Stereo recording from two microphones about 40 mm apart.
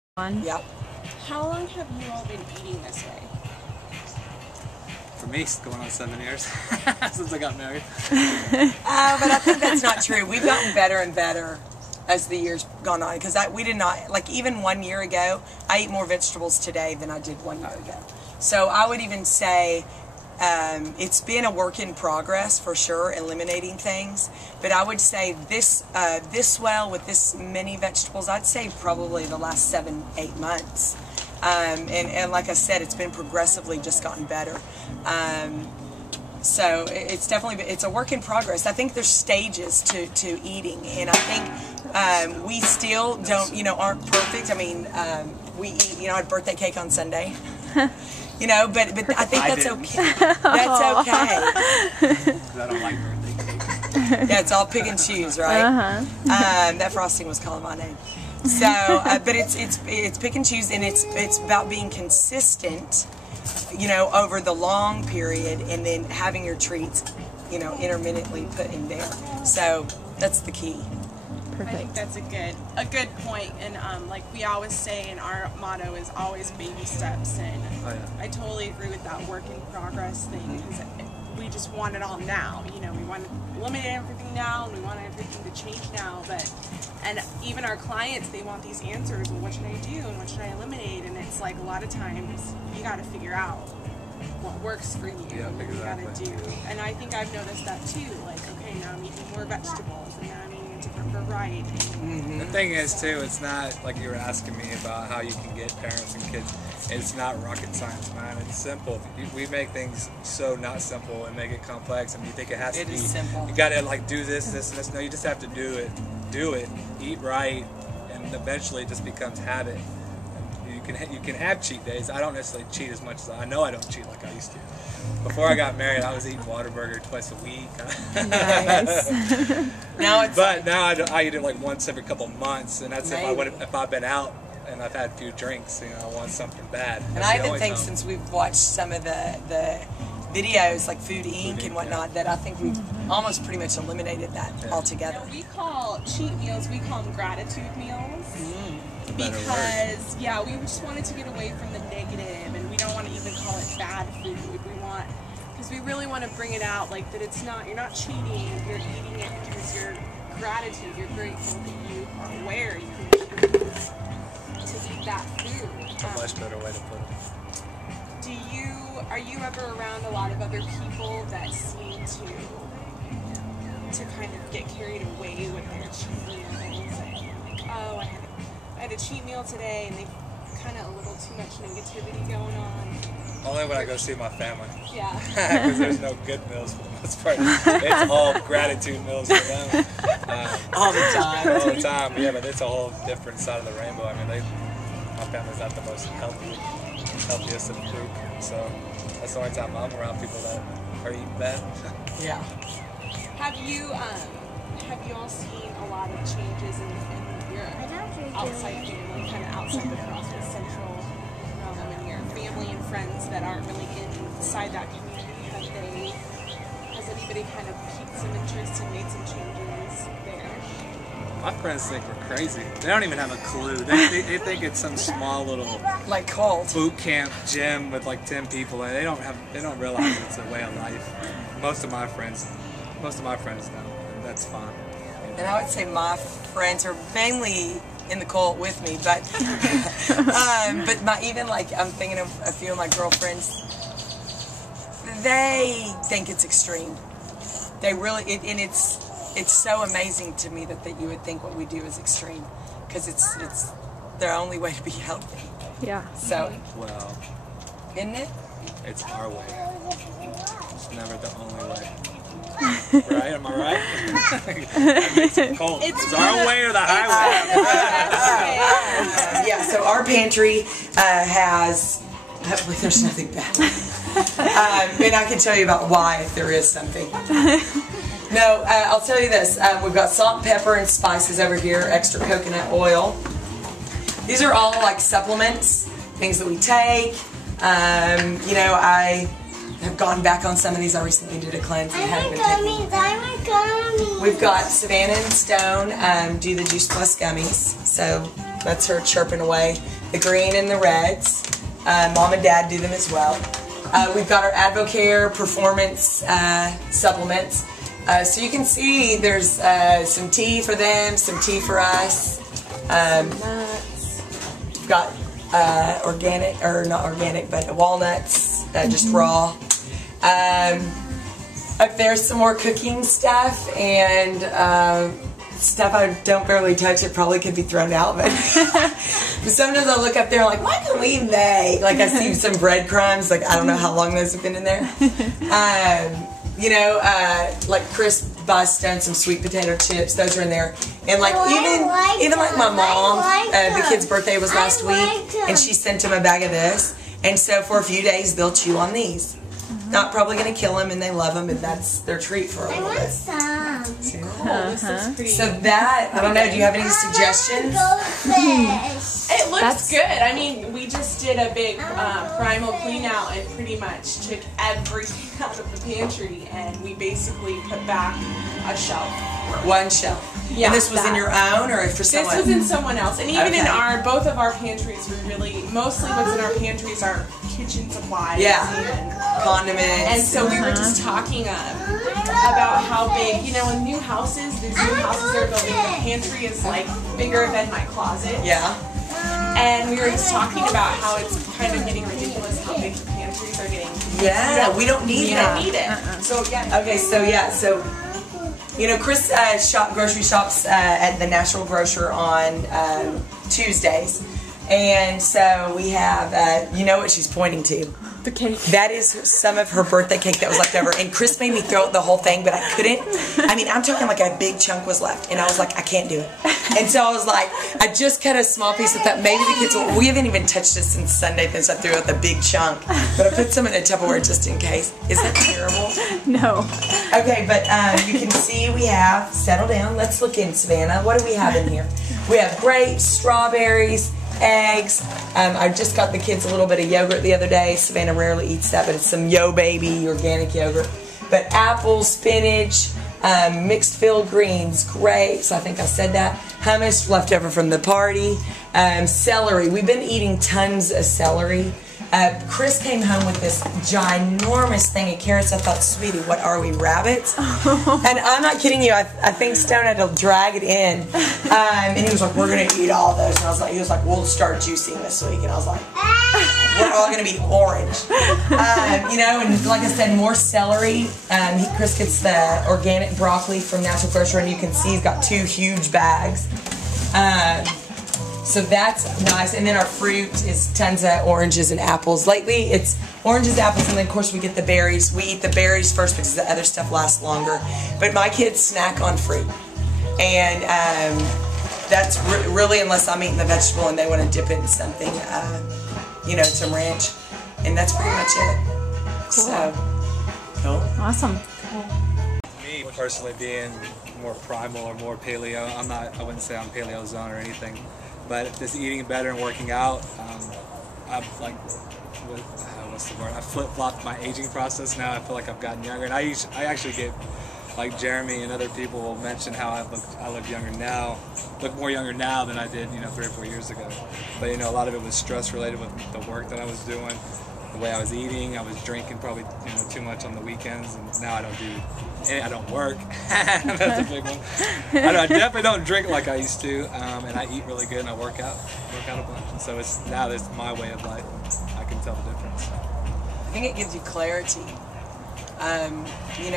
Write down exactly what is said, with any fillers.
One. Yep. How long have you all been eating this way? For me, it's going on seven years since I got married. uh, but I think that's not true. We've gotten better and better as the years gone on, because we did not, like even one year ago, I eat more vegetables today than I did one year ago. So I would even say um, it's been a work in progress for sure, eliminating things. But I would say this uh, this well with this many vegetables, I'd say probably the last seven, eight months. Um, and, and like I said, it's been progressively just gotten better. Um, so it's definitely, it's a work in progress. I think there's stages to, to eating, and I think um, we still don't, you know, aren't perfect. I mean, um, we eat, you know, I had birthday cake on Sunday, you know, but, but I think that's I okay. That's okay. I don't like birthday cake. Yeah, it's all pick and choose, right? Uh-huh. um, that frosting was calling my name. So, uh, but it's it's it's pick and choose, and it's it's about being consistent, you know, over the long period, and then having your treats, you know, intermittently put in there. So that's the key. Perfect. I think that's a good a good point, and um, like we always say, and our motto is always baby steps, and oh, yeah. I totally agree with that work in progress thing, because we just want it all now. You know, we want to eliminate everything now, and we want everything to change now, but. And even our clients, they want these answers. Well, what should I do and what should I eliminate? And it's like a lot of times you got to figure out what works for you. Yeah, and what exactly. you got to do. And I think I've noticed that too. Like, okay, now I'm eating more vegetables, and now I'm eating a different variety. Mm-hmm. The thing is too, it's not like you were asking me about how you can get parents and kids. It's not rocket science, man. It's simple. We make things so not simple and make it complex, and you think it has it to be. It is simple. You got to like do this, this, and this. No, you just have to do it. Do it, eat right, and eventually it just becomes habit. And you can you can have cheat days. I don't necessarily cheat as much as I, I know I don't cheat like I used to. Before I got married, I was eating Whataburger twice a week. Nice. now it's but now I, do, I eat it like once every couple months, and that's maybe. if I went, if I've been out and I've had a few drinks, you know, I want something bad. That's and I even think time. since we've watched some of the the. videos like Food Incorporated and whatnot, yeah. that I think we've almost pretty much eliminated that yeah. altogether. Now, we call cheat meals, we call them gratitude meals. Mm, because, yeah, we just wanted to get away from the negative, and we don't want to even call it bad food. We want, because we really want to bring it out, like that it's not, you're not cheating, you're eating it because you're gratitude, you're grateful that you are aware you can choose to eat that food. It's um, a much better way to put it. Do you, are you ever around a lot of other people that seem to to kind of get carried away with their cheat meals? And like, oh, I had, a, I had a cheat meal today, and they've kind of a little too much negativity going on. Only when I go see my family. Yeah. Because there's no good meals for the most part. It's all gratitude meals for them. Uh, all the time. All the time. Yeah, but it's a whole different side of the rainbow. I mean, they, my family's not the most healthy. healthiest of the group, so that's the only time I'm around people that are eating bad. Yeah. Have you um have you all seen a lot of changes in, in your outside family, kind of outside the CrossFit Central realm, and your family and friends that aren't really inside that community? Have they? Has anybody kind of piqued some interest and made some changes there? My friends think we're crazy. They don't even have a clue. They, they, they think it's some small little like cult boot camp gym with like ten people, and they don't have. They don't realize it's a way of life. Most of my friends, most of my friends know, and that's fine. And I would say my friends are mainly in the cult with me, but um, but my even like I'm thinking of a few of my girlfriends. They think it's extreme. They really, it, and it's. It's so amazing to me that, that you would think what we do is extreme, because it's it's their only way to be healthy. Yeah. So. Well. Isn't it? It's our way. It's never the only way. Right? Am I right? That makes it cold. It's, it's our way or the highway. Uh, uh, yeah. So our pantry uh, has. Hopefully, there's nothing bad. um, and I can tell you about why if there is something. No, uh, I'll tell you this. Uh, we've got salt and pepper and spices over here, extra coconut oil. These are all like supplements, things that we take. Um, you know, I have gone back on some of these. I recently did a cleanse and had been taking. I'm gummies. We've got Savannah and Stone um, do the Juice Plus gummies, so that's her chirping away. The green and the reds. Uh, Mom and Dad do them as well. Uh, we've got our Advocare Performance uh, supplements. Uh, so you can see there's uh, some tea for them, some tea for us. Um, nuts. We've got uh, organic, or not organic, but walnuts, uh, just mm-hmm. raw. Um, up there's some more cooking stuff and uh, stuff I don't barely touch. It probably could be thrown out, but sometimes I look up there and I'm like, why can we make? Like I see some breadcrumbs. Like I don't know how long those have been in there. Um, you know, uh, like Chris buys Stone some sweet potato chips. Those are in there. And like oh, even like even like my mom, like uh, the kid's birthday was last I week, like and she sent him a bag of this. And so for a few days they'll chew on these. Mm-hmm. Not probably going to kill them, and they love them, and that's their treat for a little bit. I want some. See? Cool. Uh-huh. This is pretty. So that, I don't know, do you have any suggestions? It looks that's good. I mean, we just did a big uh, primal clean out and pretty much took everything out of the pantry, and we basically put back a shelf. One shelf. Yeah. And this was that. in your own, or for someone? This was in someone else. And even okay. in our, both of our pantries, we really, mostly what's in our pantries are kitchen supplies. Yeah. And condiments. And so we were just talking uh, about how big, you know, in new houses, these new houses they're building, the pantry is like bigger than my closet. Yeah. And we were just talking about how it's kind of getting ridiculous how big the pantries are getting. Yeah, don't, we don't need it. We don't need it. Uh-uh. So yeah. Okay, so yeah, so you know, Chris uh, shop grocery shops uh, at the National Grocer on um, Tuesdays, and so we have uh, you know what she's pointing to. The cake. That is some of her birthday cake that was left over. And Chris made me throw out the whole thing, but I couldn't. I mean, I'm talking like a big chunk was left. And I was like, I can't do it. And so I was like, I just cut a small piece of that. Maybe the kids will, we haven't even touched this since Sunday since I threw out the big chunk. But I put some in a Tupperware just in case. Is that terrible? No. Okay, but um, you can see we have, settle down. Let's look in, Savannah. What do we have in here? We have grapes, strawberries, eggs. Um, I just got the kids a little bit of yogurt the other day. Savannah rarely eats that, but it's some Yo Baby organic yogurt. But apples, spinach, um, mixed field greens, grapes, I think I said that, hummus left over from the party, um, celery. We've been eating tons of celery. Uh, Chris came home with this ginormous thing of carrots. I thought, sweetie, what are we, rabbits? And I'm not kidding you. I, I think Stone had to drag it in. Um, and he was like, we're going to eat all those. And I was like, he was like, we'll start juicing this week. And I was like, we're all going to be orange. Um, you know, and like I said, more celery. Um, he, Chris gets the organic broccoli from National Grocery, and you can see he's got two huge bags. Um, So that's nice. And then our fruit is tons of oranges and apples. Lately, it's oranges, apples, and then, of course, we get the berries. We eat the berries first because the other stuff lasts longer. But my kids snack on fruit. And um, that's re really unless I'm eating the vegetable and they want to dip it in something, uh, you know, some ranch. And that's pretty much it. Cool. So, cool. Awesome. Cool. Me, personally, being more primal or more paleo, I'm not, I wouldn't say I'm paleo zone or anything. But just eating better and working out, um, I've like, what, uh, what's the word? I flip-flopped my aging process now. I feel like I've gotten younger, and I usually, I actually get, like Jeremy and other people will mention how I look, I look younger now, look more younger now than I did, you know, three or four years ago. But you know, a lot of it was stress related with the work that I was doing, the way I was eating. I was drinking probably, you know, too much on the weekends, and now I don't do. I don't work. That's a big one. I, don't, I definitely don't drink like I used to, um, and I eat really good and I work out, work out a bunch. And so it's now it's my way of life. And I can tell the difference. I think it gives you clarity. Um, you know.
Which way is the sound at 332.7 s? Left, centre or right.
Right.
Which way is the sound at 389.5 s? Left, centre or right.
Centre.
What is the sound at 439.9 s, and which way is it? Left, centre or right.
Speech, centre.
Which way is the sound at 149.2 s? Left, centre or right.
Centre.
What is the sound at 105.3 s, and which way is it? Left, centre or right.
Speech, right.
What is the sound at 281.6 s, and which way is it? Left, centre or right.
A child's voice, centre.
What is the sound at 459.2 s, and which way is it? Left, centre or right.
A woman's voice, right.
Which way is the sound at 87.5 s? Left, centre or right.
Centre.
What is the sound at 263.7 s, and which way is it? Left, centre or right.
A child's voice, right.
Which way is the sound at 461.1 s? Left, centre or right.
Right.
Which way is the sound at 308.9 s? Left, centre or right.
Centre.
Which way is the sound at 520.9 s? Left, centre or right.
Centre.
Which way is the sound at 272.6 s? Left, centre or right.
Centre.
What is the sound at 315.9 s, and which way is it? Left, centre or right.
A woman's voice, right.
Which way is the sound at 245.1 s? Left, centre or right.
Centre.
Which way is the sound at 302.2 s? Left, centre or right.
Centre.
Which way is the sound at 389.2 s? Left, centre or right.
Centre.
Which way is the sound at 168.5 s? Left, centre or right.
Centre.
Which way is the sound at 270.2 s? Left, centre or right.
Right.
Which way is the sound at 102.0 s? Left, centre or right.
Centre.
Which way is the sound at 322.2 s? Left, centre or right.
Right.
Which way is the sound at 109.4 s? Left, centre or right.
Centre.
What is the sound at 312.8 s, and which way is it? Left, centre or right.
Speech, right.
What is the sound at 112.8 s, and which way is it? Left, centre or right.
Speech, centre.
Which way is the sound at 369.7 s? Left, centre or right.
Centre.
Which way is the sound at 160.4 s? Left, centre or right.
Centre.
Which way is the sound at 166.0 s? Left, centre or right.
Right.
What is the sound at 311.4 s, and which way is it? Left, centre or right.
Speech, right.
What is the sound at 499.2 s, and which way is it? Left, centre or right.
Speech, centre.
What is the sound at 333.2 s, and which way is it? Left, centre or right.
A woman's voice, centre.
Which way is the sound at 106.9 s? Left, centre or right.
Centre.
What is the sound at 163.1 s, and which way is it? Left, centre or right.
Chop, right.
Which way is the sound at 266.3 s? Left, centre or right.
Centre.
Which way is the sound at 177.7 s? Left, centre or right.
Centre.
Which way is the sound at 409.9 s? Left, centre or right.
Right.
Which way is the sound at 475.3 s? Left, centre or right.
Right.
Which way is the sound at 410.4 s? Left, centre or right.
Centre.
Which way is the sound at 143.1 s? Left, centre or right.
Centre.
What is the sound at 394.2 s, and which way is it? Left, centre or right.
A man's voice, centre.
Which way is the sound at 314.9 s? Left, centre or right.
Right.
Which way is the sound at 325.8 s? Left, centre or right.
Right.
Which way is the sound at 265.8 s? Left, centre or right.
Centre.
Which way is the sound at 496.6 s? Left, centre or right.
Centre.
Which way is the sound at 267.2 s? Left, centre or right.
Right.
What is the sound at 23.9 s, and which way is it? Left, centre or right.
A woman's voice, centre.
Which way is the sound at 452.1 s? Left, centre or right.
Centre.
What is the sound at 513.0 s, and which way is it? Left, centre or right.
Speech, centre.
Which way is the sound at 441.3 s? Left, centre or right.
Centre.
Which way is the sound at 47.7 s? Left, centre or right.
Right.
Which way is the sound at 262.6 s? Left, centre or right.
Right.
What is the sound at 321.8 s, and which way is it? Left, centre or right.
Speech, right.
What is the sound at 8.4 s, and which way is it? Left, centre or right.
Speech, right.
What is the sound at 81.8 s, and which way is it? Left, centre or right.
Speech, centre.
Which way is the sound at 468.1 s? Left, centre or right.
Right.